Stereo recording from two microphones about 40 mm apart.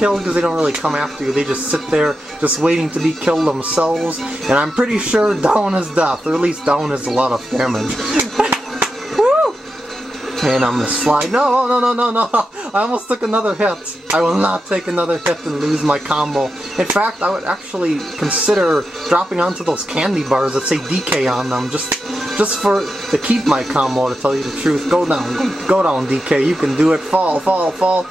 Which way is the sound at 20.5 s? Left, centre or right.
Right.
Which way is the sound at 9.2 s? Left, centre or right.
Centre.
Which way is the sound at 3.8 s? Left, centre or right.
Right.